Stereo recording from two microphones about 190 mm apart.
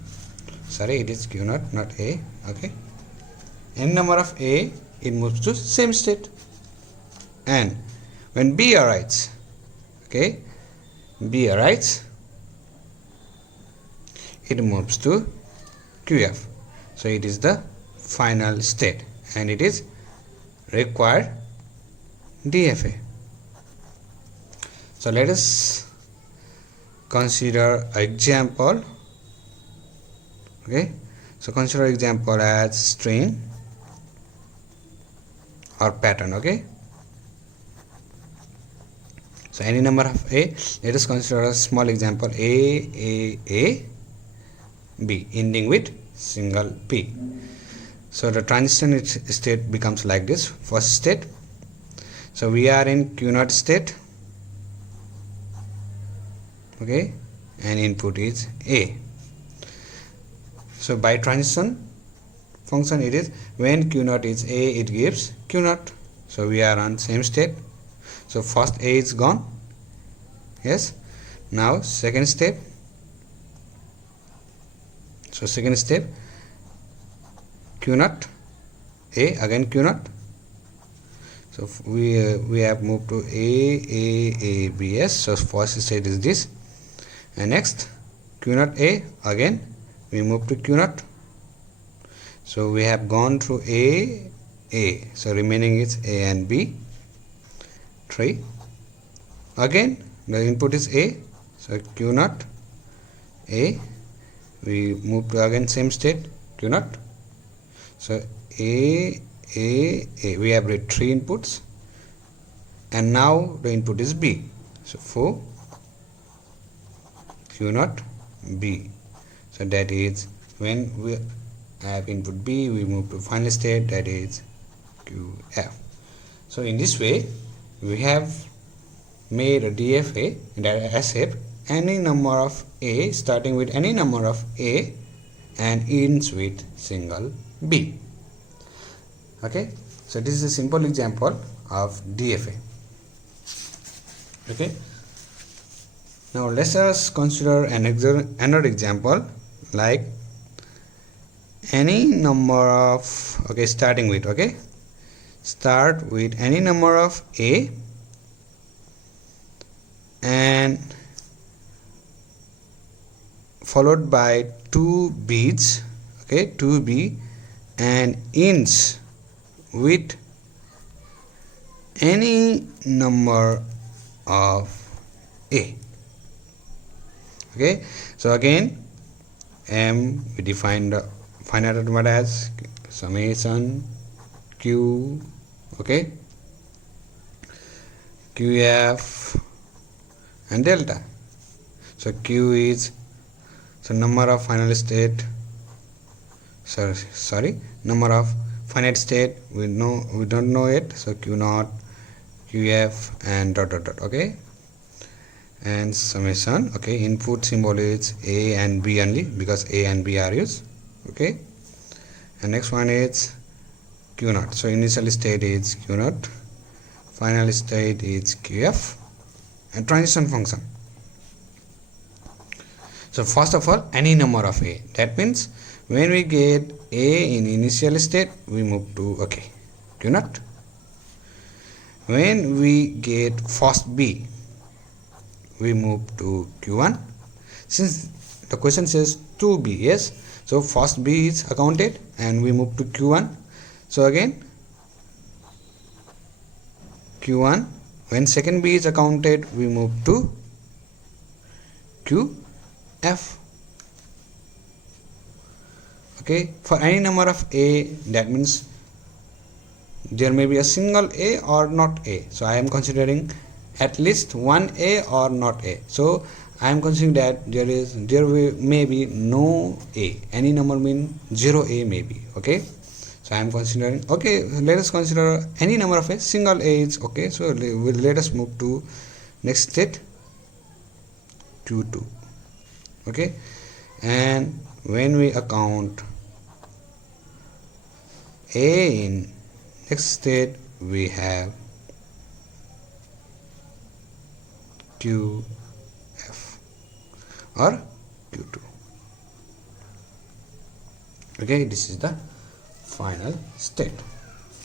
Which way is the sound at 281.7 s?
40° right (ahead or behind).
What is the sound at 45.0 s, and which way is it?
Speech, 45° right (ahead or behind).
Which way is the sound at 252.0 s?
50° right (ahead or behind).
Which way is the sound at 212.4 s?
50° right (ahead or behind).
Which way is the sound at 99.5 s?
45° right (ahead or behind).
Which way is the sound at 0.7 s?
40° right (ahead or behind).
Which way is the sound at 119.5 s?
40° right (ahead or behind).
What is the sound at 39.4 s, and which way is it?
A man's voice, 50° right (ahead or behind).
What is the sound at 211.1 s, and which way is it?
Speech, 50° right (ahead or behind).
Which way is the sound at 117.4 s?
45° right (ahead or behind).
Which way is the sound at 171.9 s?
50° right (ahead or behind).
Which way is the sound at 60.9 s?
45° right (ahead or behind).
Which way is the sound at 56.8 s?
45° right (ahead or behind).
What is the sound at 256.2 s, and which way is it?
Speech, 45° right (ahead or behind).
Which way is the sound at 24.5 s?
35° right (ahead or behind).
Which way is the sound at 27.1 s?
50° right (ahead or behind).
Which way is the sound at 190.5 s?
45° right (ahead or behind).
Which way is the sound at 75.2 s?
50° right (ahead or behind).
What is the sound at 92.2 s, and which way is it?
Speech, 45° right (ahead or behind).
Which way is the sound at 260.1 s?
35° right (ahead or behind).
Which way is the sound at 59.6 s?
45° right (ahead or behind).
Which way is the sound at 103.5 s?
45° right (ahead or behind).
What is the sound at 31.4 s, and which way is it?
A man's voice, 50° right (ahead or behind).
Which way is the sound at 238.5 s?
40° right (ahead or behind).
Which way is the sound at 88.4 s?
45° right (ahead or behind).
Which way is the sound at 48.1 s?
45° right (ahead or behind).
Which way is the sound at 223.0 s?
45° right (ahead or behind).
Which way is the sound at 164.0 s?
50° right (ahead or behind).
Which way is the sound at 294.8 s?
45° right (ahead or behind).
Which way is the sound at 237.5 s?
45° right (ahead or behind).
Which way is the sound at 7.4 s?
45° right (ahead or behind).